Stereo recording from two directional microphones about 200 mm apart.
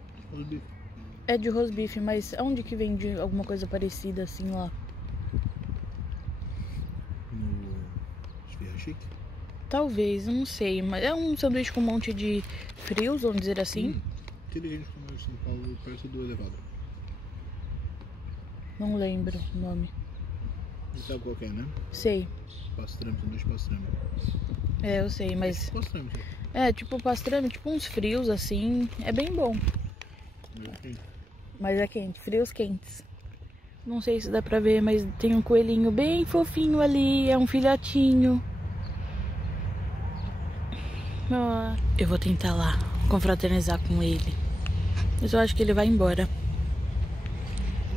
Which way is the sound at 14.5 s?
45° left (ahead or behind).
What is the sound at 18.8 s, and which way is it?
Speech, 15° left (ahead or behind).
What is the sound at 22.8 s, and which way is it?
Speech, 50° left (ahead or behind).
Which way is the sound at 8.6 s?
45° left (ahead or behind).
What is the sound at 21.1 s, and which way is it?
Speech, 45° left (ahead or behind).